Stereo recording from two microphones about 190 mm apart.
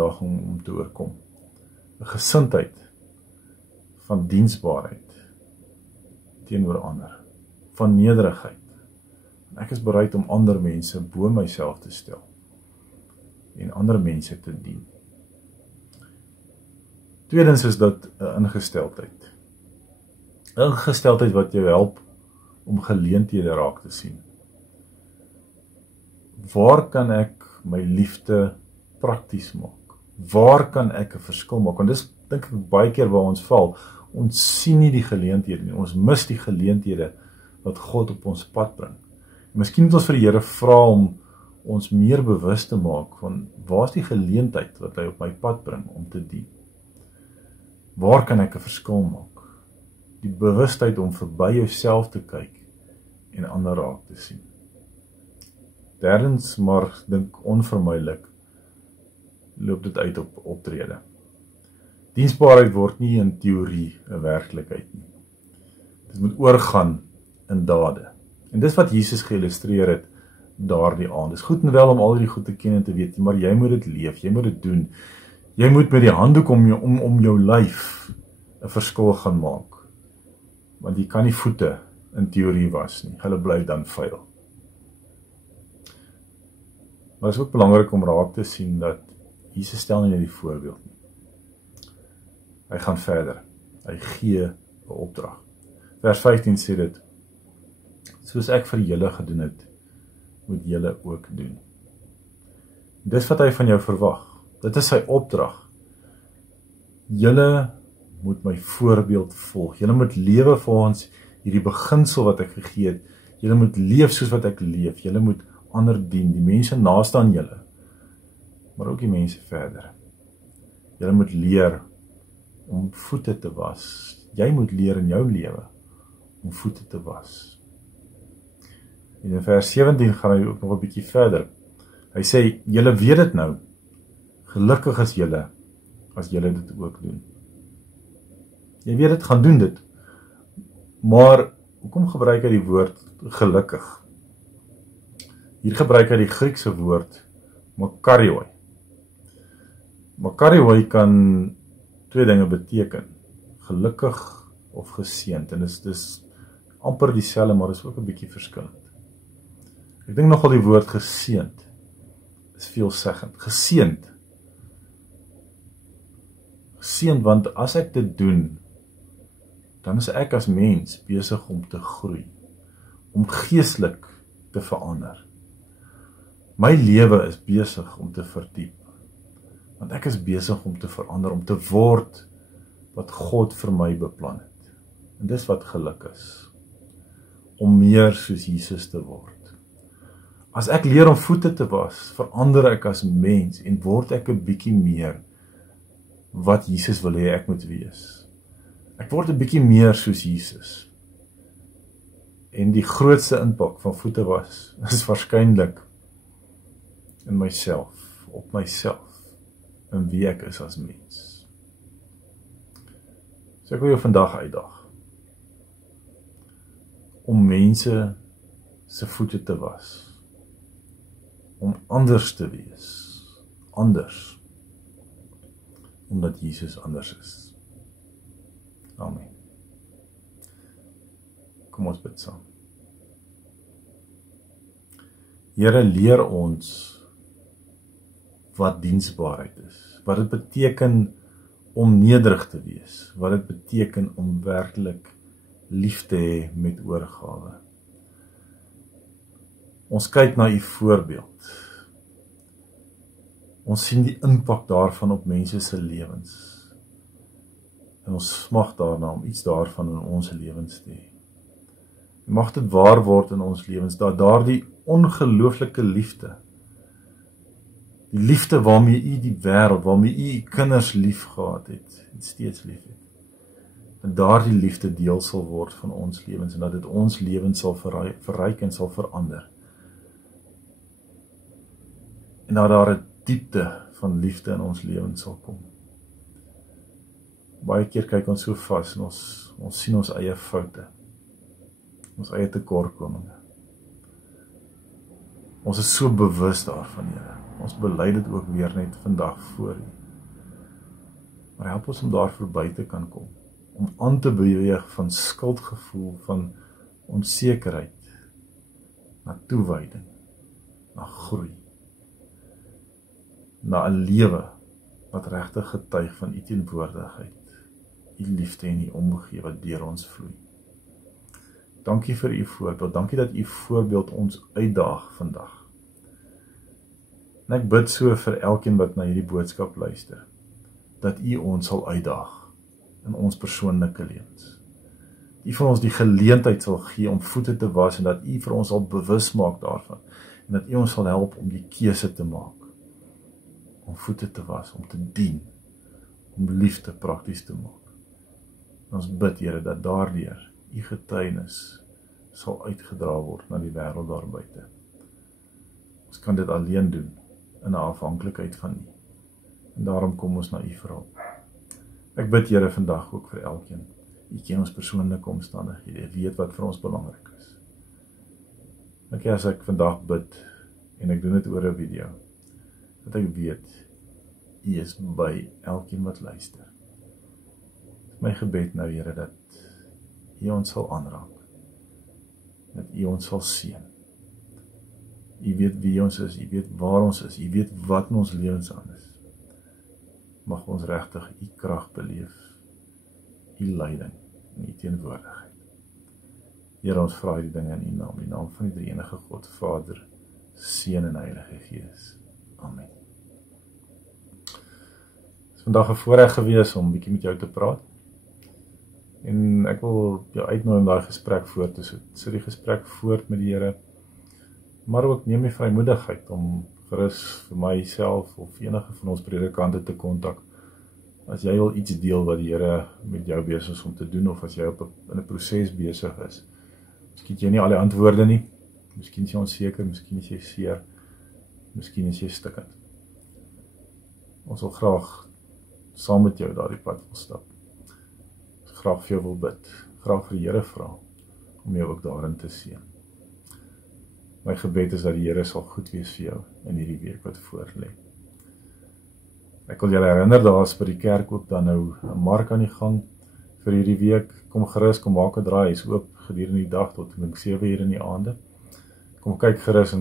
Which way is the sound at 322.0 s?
15° left (ahead or behind).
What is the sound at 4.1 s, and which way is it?
Speech, 15° left (ahead or behind).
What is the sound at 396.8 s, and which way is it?
Speech, 10° left (ahead or behind).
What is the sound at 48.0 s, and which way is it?
Speech, 15° left (ahead or behind).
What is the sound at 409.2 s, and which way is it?
Speech, 10° left (ahead or behind).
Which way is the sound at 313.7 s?
15° left (ahead or behind).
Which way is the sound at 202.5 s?
15° left (ahead or behind).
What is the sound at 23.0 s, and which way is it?
Speech, 15° left (ahead or behind).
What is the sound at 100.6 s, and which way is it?
Speech, 15° left (ahead or behind).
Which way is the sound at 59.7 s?
15° left (ahead or behind).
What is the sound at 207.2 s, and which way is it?
Speech, 10° left (ahead or behind).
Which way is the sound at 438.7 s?
10° left (ahead or behind).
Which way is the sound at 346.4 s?
15° left (ahead or behind).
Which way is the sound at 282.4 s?
15° left (ahead or behind).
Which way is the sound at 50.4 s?
15° left (ahead or behind).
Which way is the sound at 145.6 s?
15° left (ahead or behind).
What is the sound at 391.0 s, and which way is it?
Speech, 15° left (ahead or behind).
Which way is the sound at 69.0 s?
15° left (ahead or behind).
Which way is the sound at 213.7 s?
15° left (ahead or behind).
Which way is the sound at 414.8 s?
15° left (ahead or behind).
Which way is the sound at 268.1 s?
15° left (ahead or behind).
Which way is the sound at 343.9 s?
15° left (ahead or behind).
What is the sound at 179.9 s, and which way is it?
Speech, 15° left (ahead or behind).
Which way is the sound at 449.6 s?
10° left (ahead or behind).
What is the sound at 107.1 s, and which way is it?
Speech, 15° left (ahead or behind).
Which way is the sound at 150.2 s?
15° left (ahead or behind).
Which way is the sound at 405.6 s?
10° left (ahead or behind).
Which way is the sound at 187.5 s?
15° left (ahead or behind).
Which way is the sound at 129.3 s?
15° left (ahead or behind).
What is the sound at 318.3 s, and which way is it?
Speech, 15° left (ahead or behind).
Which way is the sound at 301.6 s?
15° left (ahead or behind).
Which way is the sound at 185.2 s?
15° left (ahead or behind).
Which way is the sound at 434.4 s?
15° left (ahead or behind).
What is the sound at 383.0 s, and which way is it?
Speech, 15° left (ahead or behind).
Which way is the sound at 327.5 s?
15° left (ahead or behind).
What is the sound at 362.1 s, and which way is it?
Speech, 10° left (ahead or behind).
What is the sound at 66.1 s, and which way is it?
Speech, 15° left (ahead or behind).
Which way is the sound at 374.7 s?
15° left (ahead or behind).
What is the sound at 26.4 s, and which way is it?
Speech, 15° left (ahead or behind).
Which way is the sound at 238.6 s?
15° left (ahead or behind).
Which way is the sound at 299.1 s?
15° left (ahead or behind).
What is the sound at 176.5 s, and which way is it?
Speech, 15° left (ahead or behind).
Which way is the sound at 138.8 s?
15° left (ahead or behind).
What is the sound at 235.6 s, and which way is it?
Speech, 15° left (ahead or behind).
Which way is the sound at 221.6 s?
15° left (ahead or behind).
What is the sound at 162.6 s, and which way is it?
Speech, 15° left (ahead or behind).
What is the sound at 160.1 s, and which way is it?
Speech, 15° left (ahead or behind).